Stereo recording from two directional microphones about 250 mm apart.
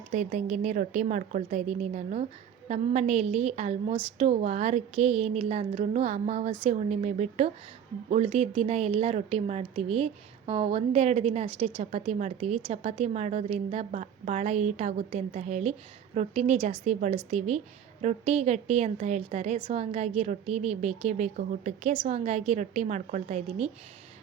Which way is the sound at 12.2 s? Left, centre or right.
Right.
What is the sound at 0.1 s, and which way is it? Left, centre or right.
Speech, right.